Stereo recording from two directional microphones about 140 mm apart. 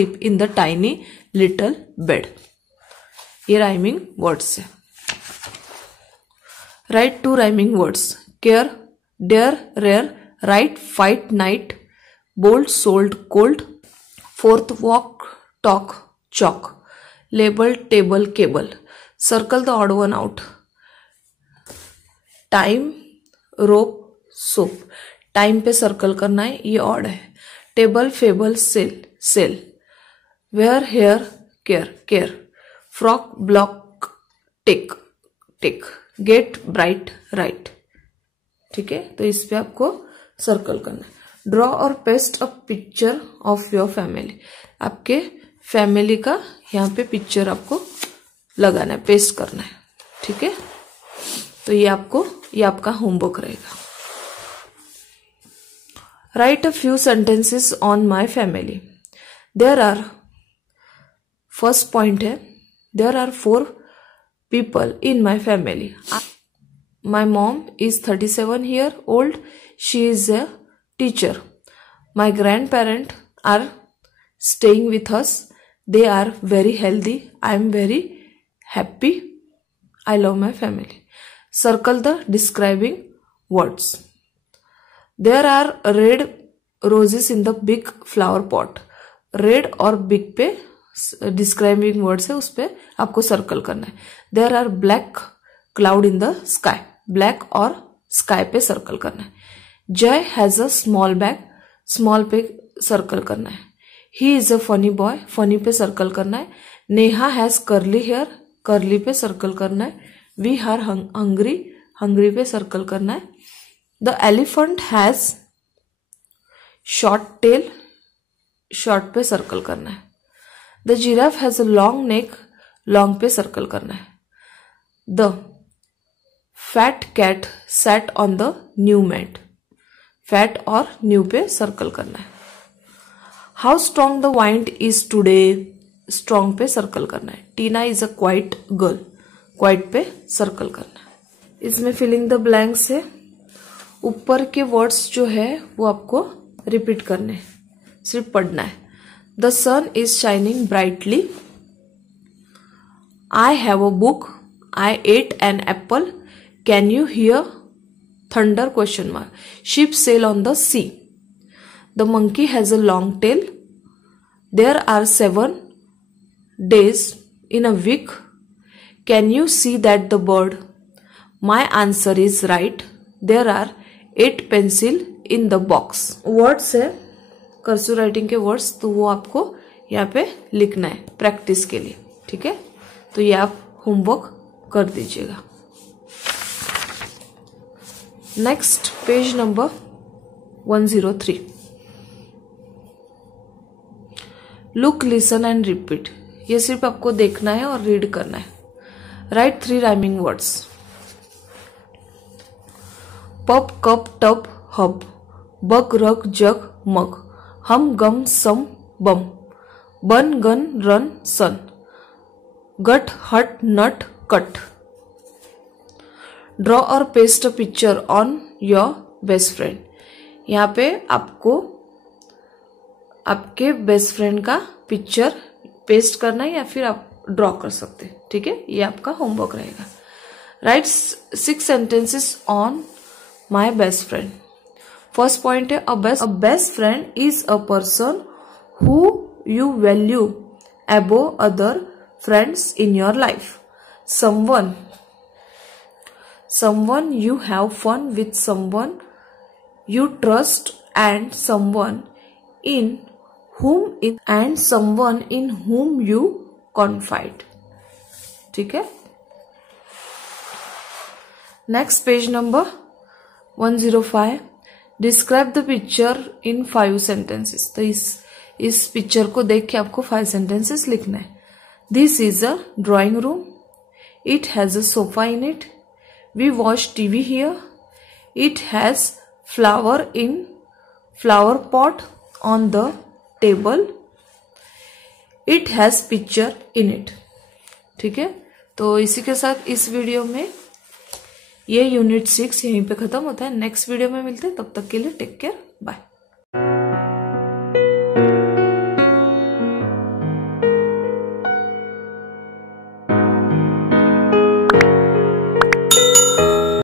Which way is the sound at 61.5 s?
30° left (ahead or behind).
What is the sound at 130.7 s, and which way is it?
A woman's voice, 15° left (ahead or behind).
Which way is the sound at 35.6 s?
Centre (ahead or behind).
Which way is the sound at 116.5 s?
15° left (ahead or behind).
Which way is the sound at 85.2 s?
10° left (ahead or behind).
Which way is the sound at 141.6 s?
15° right (ahead or behind).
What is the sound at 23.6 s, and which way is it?
A woman's voice, centre (ahead or behind).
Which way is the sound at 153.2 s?
Centre (ahead or behind).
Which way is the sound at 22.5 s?
Centre (ahead or behind).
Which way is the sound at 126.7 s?
10° left (ahead or behind).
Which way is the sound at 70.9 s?
15° left (ahead or behind).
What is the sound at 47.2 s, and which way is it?
Speech, centre (ahead or behind).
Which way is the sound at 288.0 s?
10° left (ahead or behind).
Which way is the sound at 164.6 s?
Centre (ahead or behind).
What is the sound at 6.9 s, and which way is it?
Speech, centre (ahead or behind).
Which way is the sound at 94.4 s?
10° left (ahead or behind).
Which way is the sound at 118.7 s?
10° left (ahead or behind).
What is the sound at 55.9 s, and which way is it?
Speech, 10° left (ahead or behind).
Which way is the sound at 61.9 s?
10° left (ahead or behind).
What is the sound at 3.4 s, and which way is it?
Speech, 5° left (ahead or behind).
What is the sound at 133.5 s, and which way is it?
A woman's voice, 15° left (ahead or behind).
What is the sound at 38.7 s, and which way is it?
Speech, 10° right (ahead or behind).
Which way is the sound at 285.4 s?
15° right (ahead or behind).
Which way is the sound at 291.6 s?
5° left (ahead or behind).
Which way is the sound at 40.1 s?
30° right (ahead or behind).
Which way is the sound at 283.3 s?
15° right (ahead or behind).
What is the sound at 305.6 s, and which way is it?
Bicycle bell, centre (ahead or behind).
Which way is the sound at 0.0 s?
5° left (ahead or behind).